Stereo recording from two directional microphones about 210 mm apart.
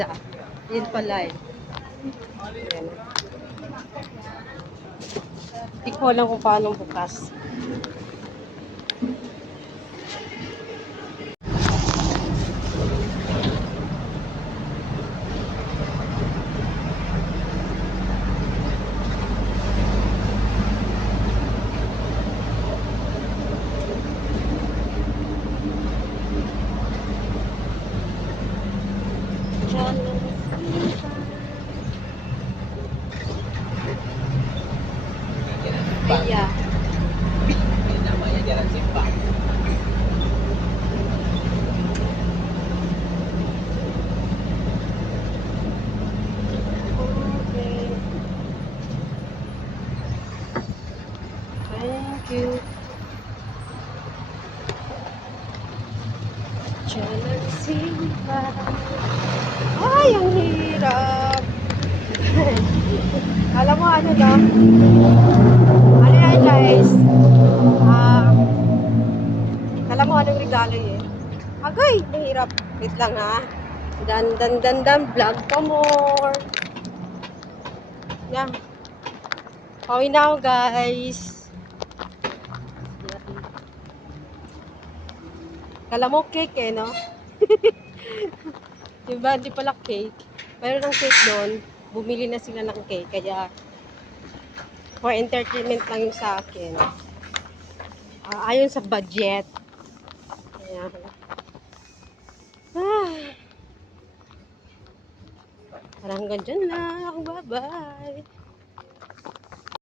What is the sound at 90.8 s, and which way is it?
Speech, 55° left (ahead or behind).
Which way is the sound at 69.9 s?
10° left (ahead or behind).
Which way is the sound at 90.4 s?
55° left (ahead or behind).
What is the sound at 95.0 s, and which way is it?
Speech, centre (ahead or behind).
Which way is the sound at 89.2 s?
Centre (ahead or behind).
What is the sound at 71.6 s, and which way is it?
Speech, 10° left (ahead or behind).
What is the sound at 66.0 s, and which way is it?
Music, 10° left (ahead or behind).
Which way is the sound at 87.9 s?
5° left (ahead or behind).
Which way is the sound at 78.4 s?
Centre (ahead or behind).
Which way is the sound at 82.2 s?
40° right (ahead or behind).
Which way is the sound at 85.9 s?
10° left (ahead or behind).